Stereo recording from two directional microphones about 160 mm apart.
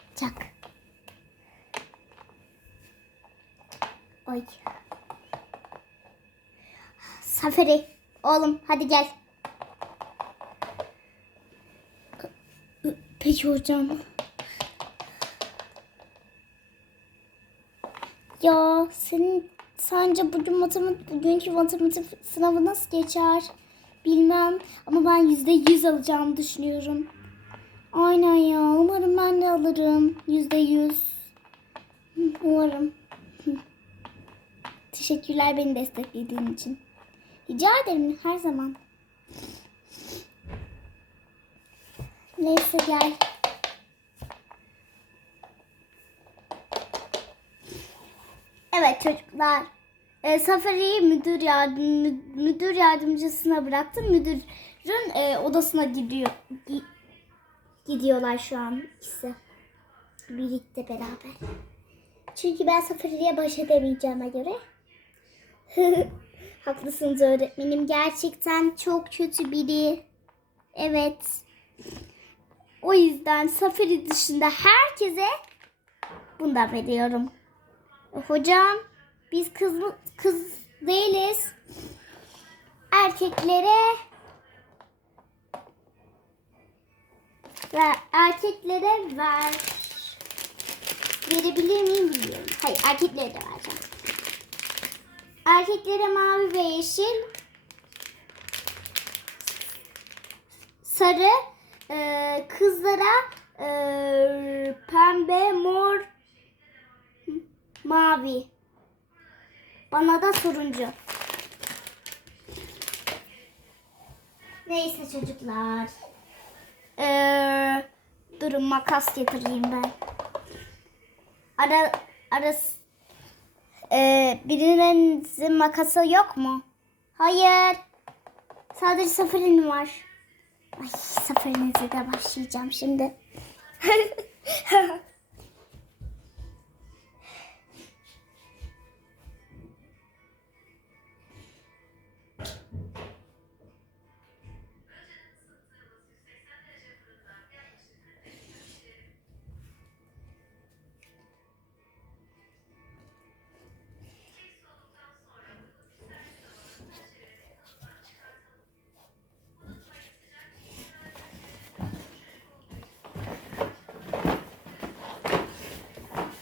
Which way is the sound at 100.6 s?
20° left (ahead or behind).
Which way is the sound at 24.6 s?
30° left (ahead or behind).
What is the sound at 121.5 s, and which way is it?
A woman's voice, 15° left (ahead or behind).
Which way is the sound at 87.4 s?
5° right (ahead or behind).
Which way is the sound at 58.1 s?
10° left (ahead or behind).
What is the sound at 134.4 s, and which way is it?
Speech, 25° left (ahead or behind).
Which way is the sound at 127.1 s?
10° left (ahead or behind).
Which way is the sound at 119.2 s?
15° left (ahead or behind).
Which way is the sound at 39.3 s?
20° left (ahead or behind).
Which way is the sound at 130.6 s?
10° left (ahead or behind).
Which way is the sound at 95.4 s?
20° left (ahead or behind).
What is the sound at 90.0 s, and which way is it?
Crumpling, 25° left (ahead or behind).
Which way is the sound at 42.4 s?
20° left (ahead or behind).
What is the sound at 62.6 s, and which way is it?
A child's voice, 35° left (ahead or behind).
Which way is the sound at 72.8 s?
15° left (ahead or behind).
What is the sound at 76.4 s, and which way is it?
A child's voice, 10° left (ahead or behind).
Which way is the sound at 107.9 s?
15° left (ahead or behind).